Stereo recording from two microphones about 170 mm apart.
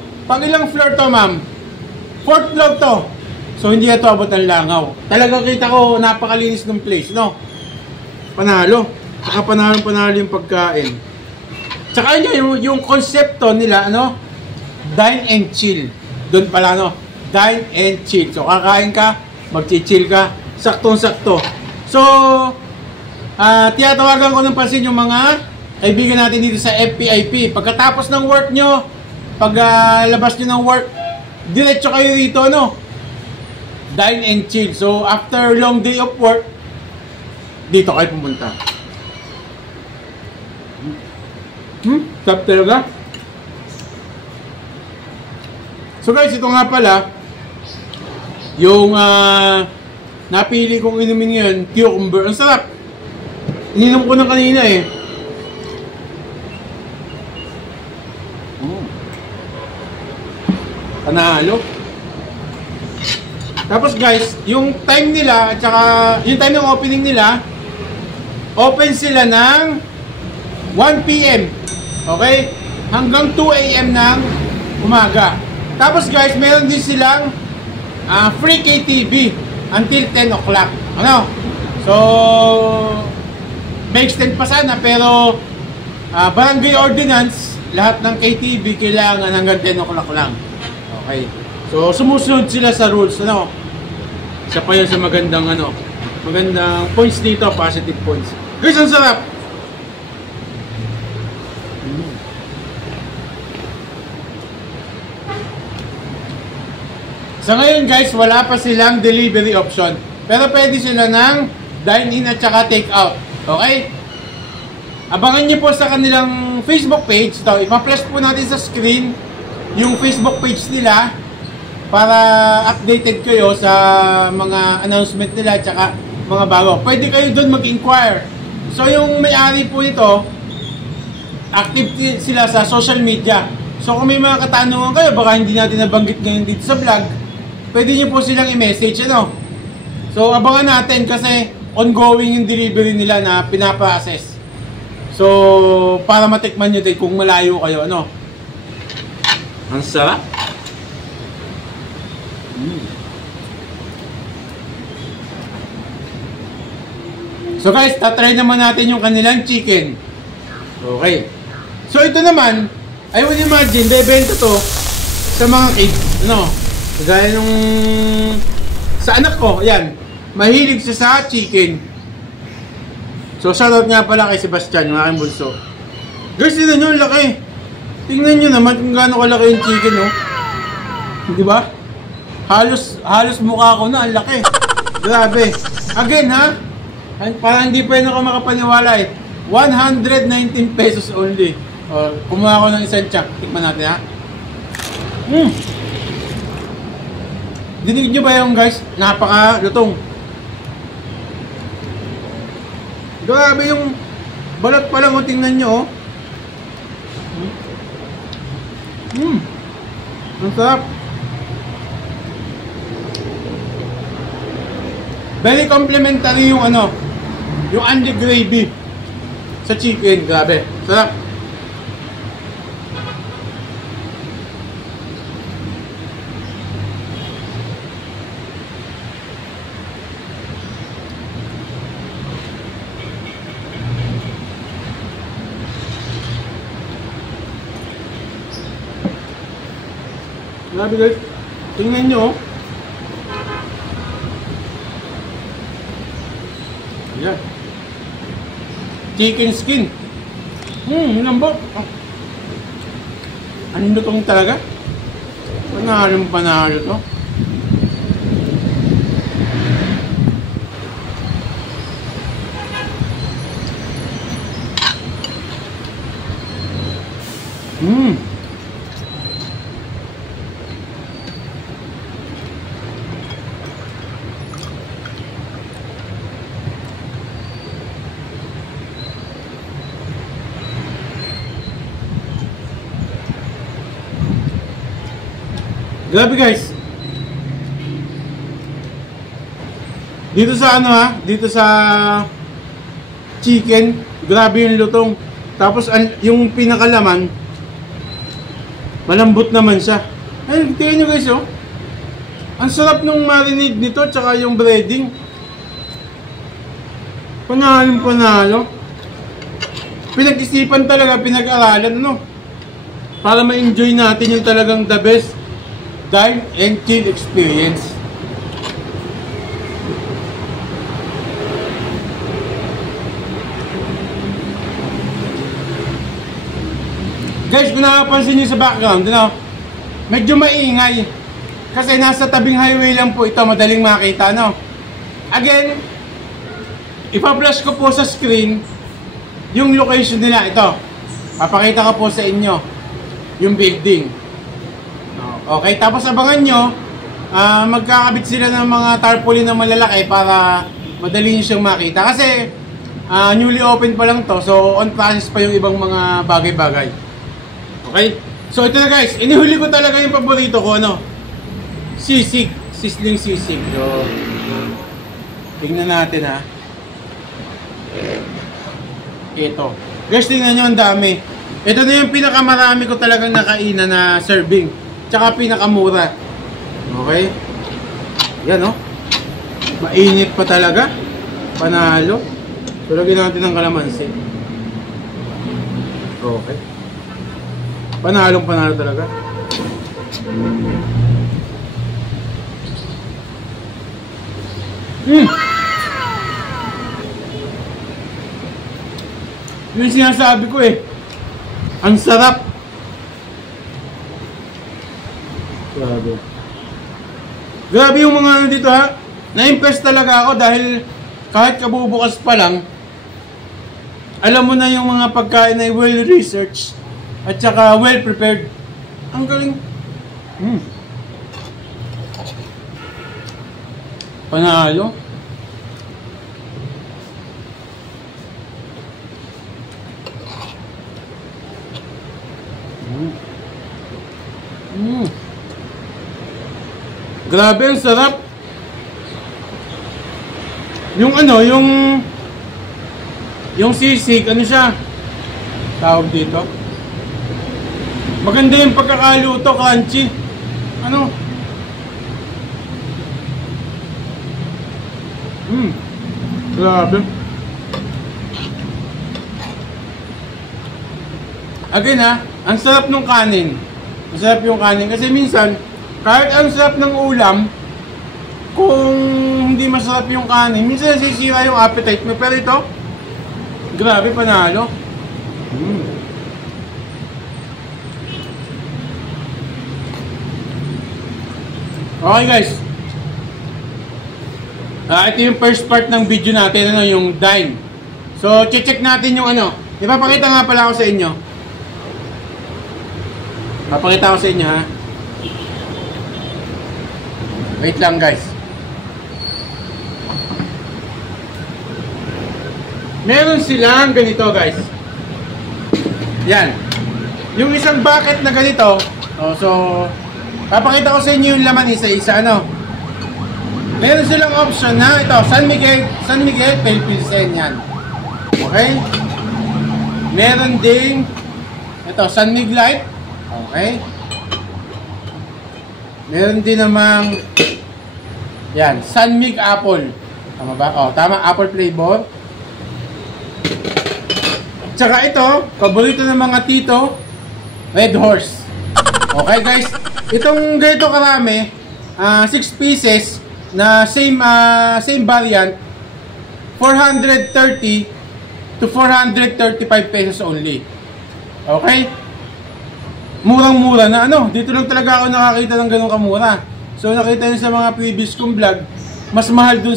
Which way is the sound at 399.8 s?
25° right (ahead or behind).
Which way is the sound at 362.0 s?
25° right (ahead or behind).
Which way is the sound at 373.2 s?
25° right (ahead or behind).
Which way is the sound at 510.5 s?
25° right (ahead or behind).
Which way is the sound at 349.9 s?
25° right (ahead or behind).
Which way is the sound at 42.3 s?
25° right (ahead or behind).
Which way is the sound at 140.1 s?
25° right (ahead or behind).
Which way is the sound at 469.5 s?
25° right (ahead or behind).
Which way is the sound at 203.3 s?
20° right (ahead or behind).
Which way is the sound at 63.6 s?
20° right (ahead or behind).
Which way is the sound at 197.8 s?
25° right (ahead or behind).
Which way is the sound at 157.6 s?
25° right (ahead or behind).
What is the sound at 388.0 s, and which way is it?
A man's voice, 20° right (ahead or behind).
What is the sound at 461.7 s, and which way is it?
A man's voice, 25° right (ahead or behind).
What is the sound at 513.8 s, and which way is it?
A man's voice, 30° right (ahead or behind).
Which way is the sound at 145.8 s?
25° right (ahead or behind).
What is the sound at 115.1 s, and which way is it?
A man's voice, 25° right (ahead or behind).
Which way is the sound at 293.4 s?
20° right (ahead or behind).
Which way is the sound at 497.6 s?
20° right (ahead or behind).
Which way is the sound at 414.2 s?
20° right (ahead or behind).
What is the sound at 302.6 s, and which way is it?
A man's voice, 25° right (ahead or behind).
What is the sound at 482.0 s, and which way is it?
Speech, 25° right (ahead or behind).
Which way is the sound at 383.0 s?
20° right (ahead or behind).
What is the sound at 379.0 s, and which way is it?
Tick-tock, 5° left (ahead or behind).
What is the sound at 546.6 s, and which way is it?
A man's voice, 20° right (ahead or behind).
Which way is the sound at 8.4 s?
20° right (ahead or behind).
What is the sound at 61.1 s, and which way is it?
A woman's voice, 20° right (ahead or behind).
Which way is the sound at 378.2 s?
5° left (ahead or behind).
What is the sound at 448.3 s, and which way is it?
A man's voice, 25° right (ahead or behind).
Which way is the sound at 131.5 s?
25° right (ahead or behind).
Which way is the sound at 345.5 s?
25° right (ahead or behind).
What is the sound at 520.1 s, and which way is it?
A man's voice, 25° right (ahead or behind).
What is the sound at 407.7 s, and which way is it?
A man's voice, 20° right (ahead or behind).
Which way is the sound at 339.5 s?
25° right (ahead or behind).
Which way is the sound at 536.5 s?
25° right (ahead or behind).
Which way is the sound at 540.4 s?
25° right (ahead or behind).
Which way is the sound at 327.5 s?
25° right (ahead or behind).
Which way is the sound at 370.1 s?
20° right (ahead or behind).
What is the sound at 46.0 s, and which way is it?
A woman's voice, 25° right (ahead or behind).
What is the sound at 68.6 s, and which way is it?
A woman's voice, 20° right (ahead or behind).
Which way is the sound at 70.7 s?
25° right (ahead or behind).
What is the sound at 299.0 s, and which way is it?
A man's voice, 20° right (ahead or behind).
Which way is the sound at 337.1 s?
20° right (ahead or behind).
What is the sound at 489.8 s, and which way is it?
A man's voice, 25° right (ahead or behind).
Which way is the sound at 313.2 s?
20° right (ahead or behind).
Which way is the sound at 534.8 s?
20° right (ahead or behind).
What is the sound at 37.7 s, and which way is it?
A woman's voice, 25° right (ahead or behind).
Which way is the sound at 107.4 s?
25° right (ahead or behind).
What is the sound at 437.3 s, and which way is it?
Speech, 20° right (ahead or behind).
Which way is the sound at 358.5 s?
25° right (ahead or behind).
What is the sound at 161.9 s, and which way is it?
A man's voice, 25° right (ahead or behind).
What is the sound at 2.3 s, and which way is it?
A man's voice, 25° right (ahead or behind).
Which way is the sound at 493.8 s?
20° right (ahead or behind).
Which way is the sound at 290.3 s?
20° right (ahead or behind).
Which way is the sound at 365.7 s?
20° right (ahead or behind).